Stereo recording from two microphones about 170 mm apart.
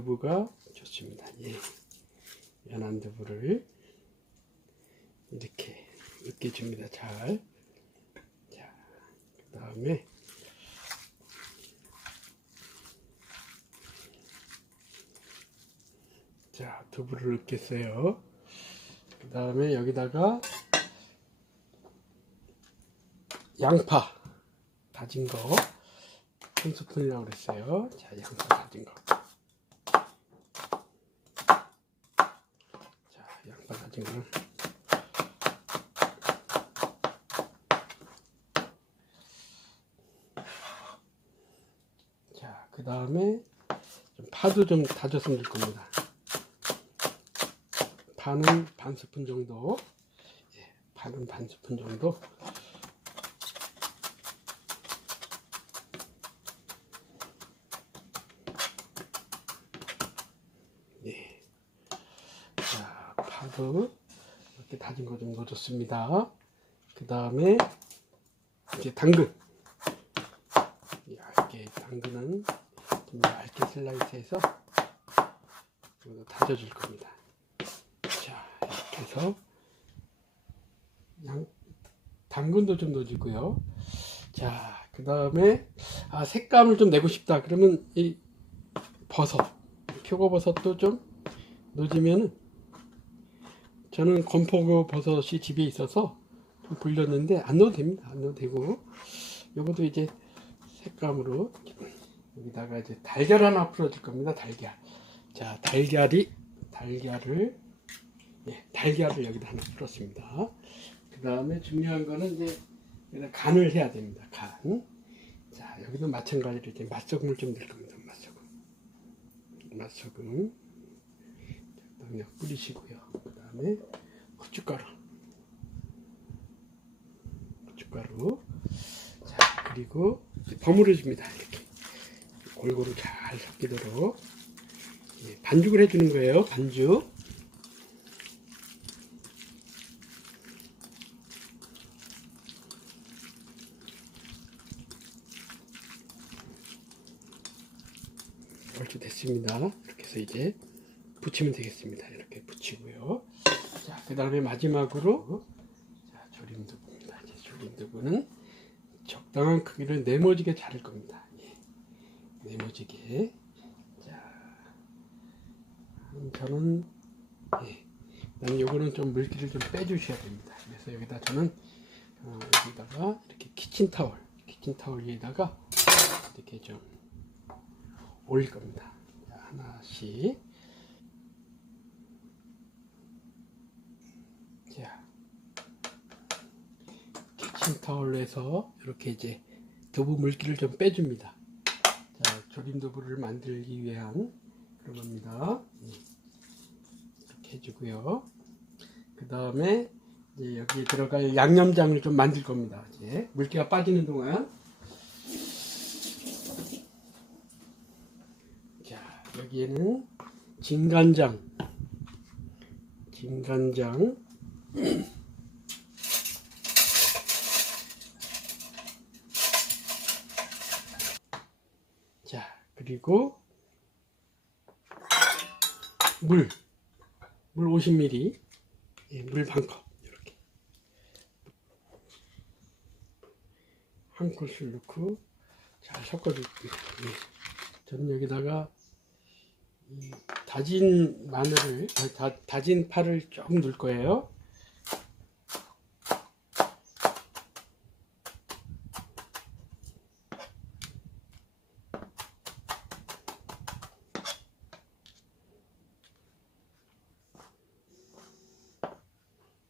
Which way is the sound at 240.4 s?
30° right (ahead or behind).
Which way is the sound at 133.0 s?
55° right (ahead or behind).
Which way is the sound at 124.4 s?
30° right (ahead or behind).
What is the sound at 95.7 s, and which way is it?
Speech, 40° right (ahead or behind).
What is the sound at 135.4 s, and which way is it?
Speech, 55° right (ahead or behind).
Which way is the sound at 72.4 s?
5° right (ahead or behind).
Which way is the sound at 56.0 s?
10° right (ahead or behind).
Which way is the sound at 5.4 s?
55° right (ahead or behind).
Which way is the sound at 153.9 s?
30° right (ahead or behind).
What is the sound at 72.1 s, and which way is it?
Chopping, 30° right (ahead or behind).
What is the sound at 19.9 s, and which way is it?
Speech, 30° right (ahead or behind).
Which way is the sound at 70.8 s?
5° right (ahead or behind).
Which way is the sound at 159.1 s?
35° right (ahead or behind).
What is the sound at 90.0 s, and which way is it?
Speech, 30° right (ahead or behind).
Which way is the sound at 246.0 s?
10° right (ahead or behind).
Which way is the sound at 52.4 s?
10° right (ahead or behind).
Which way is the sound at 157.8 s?
30° right (ahead or behind).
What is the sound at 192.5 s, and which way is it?
Speech, 20° right (ahead or behind).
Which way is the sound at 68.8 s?
30° right (ahead or behind).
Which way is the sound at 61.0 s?
40° right (ahead or behind).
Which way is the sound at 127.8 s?
40° right (ahead or behind).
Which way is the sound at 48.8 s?
35° right (ahead or behind).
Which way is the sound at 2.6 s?
40° right (ahead or behind).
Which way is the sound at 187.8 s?
25° right (ahead or behind).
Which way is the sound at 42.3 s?
30° right (ahead or behind).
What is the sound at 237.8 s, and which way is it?
Speech, 30° right (ahead or behind).